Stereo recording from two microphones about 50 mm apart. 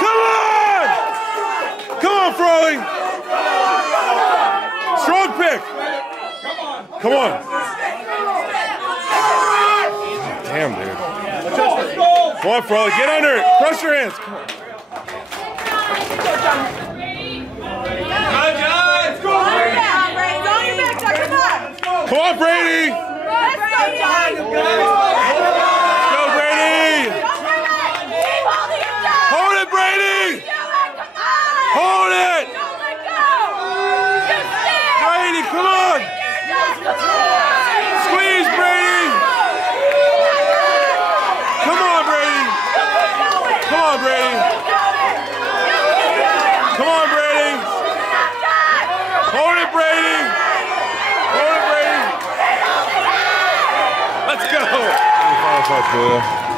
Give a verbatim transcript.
Come on! Come on, Froling! Strong pick! Come on! Damn, dude. Come on, Froling, get under it! Cross your hands! Come on. Come on, Brady! Let's go, John! Let's go, Brady! Hold it, Brady! Hold it! Don't let go! Brady, come on! Squeeze, Brady! Come on, Brady! Come on, Brady! Come on, Brady! Hold it, Brady! Hold it, Brady! Let's go!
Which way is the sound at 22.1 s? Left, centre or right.
Centre.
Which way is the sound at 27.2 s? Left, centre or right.
Right.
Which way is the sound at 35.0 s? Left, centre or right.
Centre.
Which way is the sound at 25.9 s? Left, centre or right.
Centre.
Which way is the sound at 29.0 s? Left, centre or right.
Centre.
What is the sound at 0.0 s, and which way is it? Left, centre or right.
Crowd, centre.